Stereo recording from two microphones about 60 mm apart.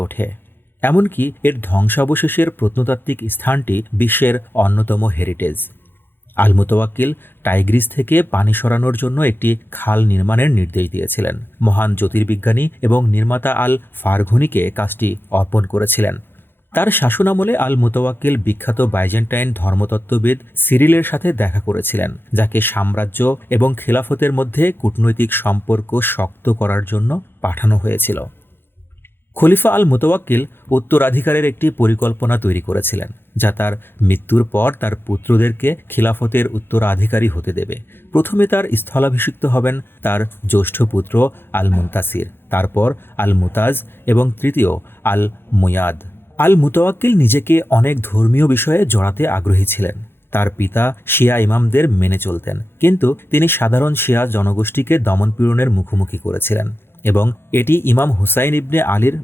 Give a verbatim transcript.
ওঠে। এমনকি এর ধ্বংসাবশেষের প্রত্নতাত্ত্বিক স্থানটি বিশ্বের অন্যতম হেরিটেজ। আল মুতাওয়াক্কিল টাইগ্রিস থেকে পানি সরানোর জন্য একটি খাল নির্মাণের নির্দেশ দিয়েছিলেন। মহান জ্যোতির্বিজ্ঞানী এবং নির্মাতা আল ফারঘুনিকে কাজটি অর্পণ করেছিলেন। তার শাসনামলে আল মুতাওয়াক্কিল বিখ্যাত বাইজেন্টাইন ধর্মতত্ত্ববিদ সিরিলের সাথে দেখা করেছিলেন, যাকে সাম্রাজ্য এবং খিলাফতের মধ্যে কূটনৈতিক সম্পর্ক শক্ত করার জন্য পাঠানো হয়েছিল। খলিফা আল মুতাওয়াক্কিল উত্তরাধিকারের একটি পরিকল্পনা তৈরি করেছিলেন, যা তার মৃত্যুর পর তার পুত্রদেরকে খিলাফতের উত্তরাধিকারী হতে দেবে। প্রথমে তার স্থলাভিষিক্ত হবেন তার জ্যেষ্ঠ পুত্র আল মুনতাসির, তারপর আল মুতাজ এবং তৃতীয় আল মুয়াদ। আল মুতাওয়াক্কিল নিজেকে অনেক ধর্মীয় বিষয়ে জড়াতে আগ্রহী ছিলেন। তার পিতা শিয়া ইমামদের মেনে চলতেন, কিন্তু তিনি সাধারণ শিয়া জনগোষ্ঠীকে দমনপীড়নের মুখোমুখি করেছিলেন এবং এটি ইমাম হুসাইন ইবনে আলীর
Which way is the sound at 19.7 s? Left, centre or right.
Left.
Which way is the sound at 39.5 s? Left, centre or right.
Left.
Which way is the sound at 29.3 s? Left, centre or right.
Left.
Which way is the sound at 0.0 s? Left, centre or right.
Left.